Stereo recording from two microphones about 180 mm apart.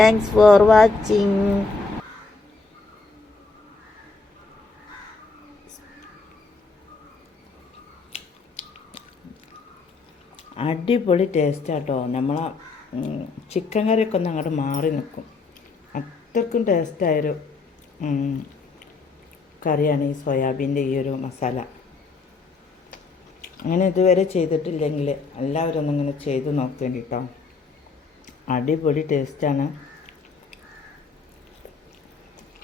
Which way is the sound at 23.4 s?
50° left (ahead or behind).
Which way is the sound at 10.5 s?
30° left (ahead or behind).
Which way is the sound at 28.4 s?
45° left (ahead or behind).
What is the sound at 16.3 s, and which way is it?
Speech, 50° left (ahead or behind).